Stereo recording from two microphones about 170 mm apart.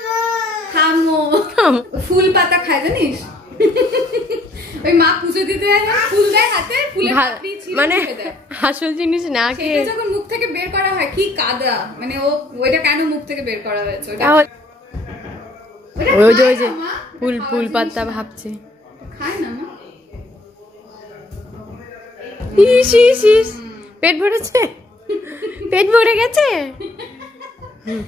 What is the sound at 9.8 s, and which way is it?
A woman's voice, 75° right (ahead or behind).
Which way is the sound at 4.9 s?
65° right (ahead or behind).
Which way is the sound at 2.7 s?
70° right (ahead or behind).